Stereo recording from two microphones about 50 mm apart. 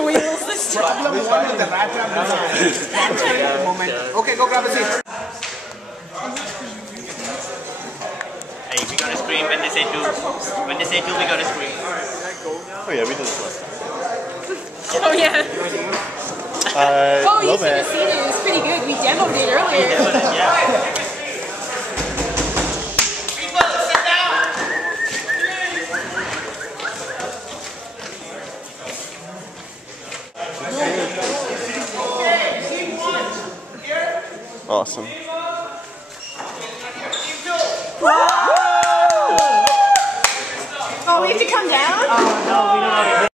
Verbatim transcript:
Wheels this time. Problem one with the rat trap design. Moment. Okay, go grab a seat. Hey, we gotta scream when they say two. When they say two, we gotta scream. Oh yeah, we did this last time. Oh yeah. Uh, oh, you should have seen it. It was pretty good. We demoed it earlier. We demoed it, yeah. Awesome. Oh, we have to come down? Oh, no, we don't.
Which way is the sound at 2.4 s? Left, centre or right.
Right.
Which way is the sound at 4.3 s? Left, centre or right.
Right.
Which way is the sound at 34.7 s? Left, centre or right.
Left.